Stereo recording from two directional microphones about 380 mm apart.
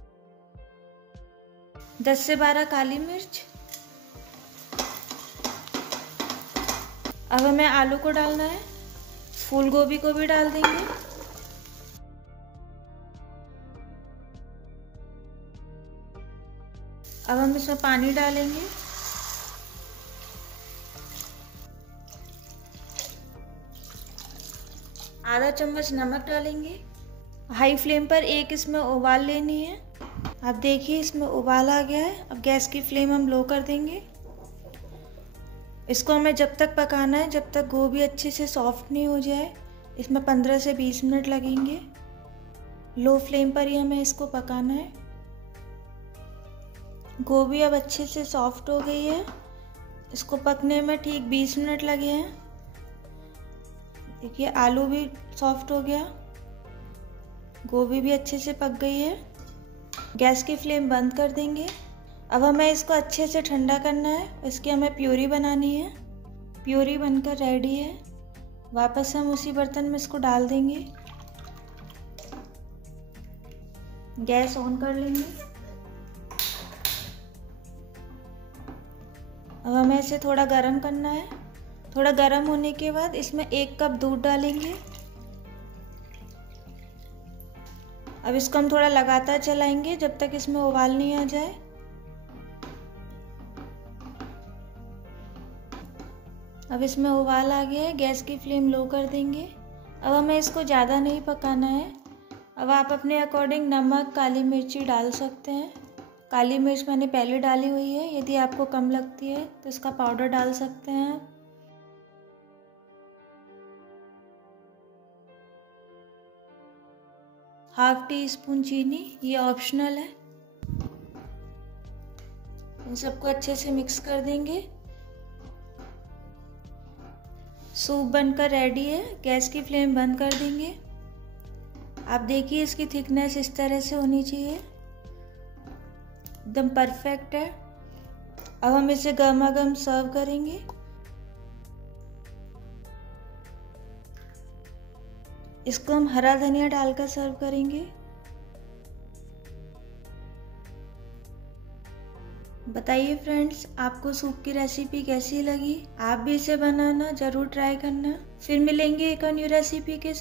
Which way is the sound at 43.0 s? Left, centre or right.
Right.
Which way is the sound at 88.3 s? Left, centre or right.
Right.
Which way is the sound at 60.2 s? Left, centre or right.
Right.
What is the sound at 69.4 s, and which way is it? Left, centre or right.
A woman's voice, right.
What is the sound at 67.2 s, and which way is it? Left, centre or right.
A woman's voice, right.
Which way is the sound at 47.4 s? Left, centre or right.
Right.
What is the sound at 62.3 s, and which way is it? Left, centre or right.
A woman's voice, right.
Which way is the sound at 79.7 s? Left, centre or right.
Right.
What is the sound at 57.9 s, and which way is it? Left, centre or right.
A woman's voice, right.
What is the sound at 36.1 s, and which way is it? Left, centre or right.
Speech, right.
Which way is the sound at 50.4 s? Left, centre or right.
Right.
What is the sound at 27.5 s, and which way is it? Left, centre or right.
Speech, right.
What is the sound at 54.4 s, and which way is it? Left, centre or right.
A woman's voice, right.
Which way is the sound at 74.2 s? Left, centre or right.
Right.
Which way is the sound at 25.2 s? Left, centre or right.
Right.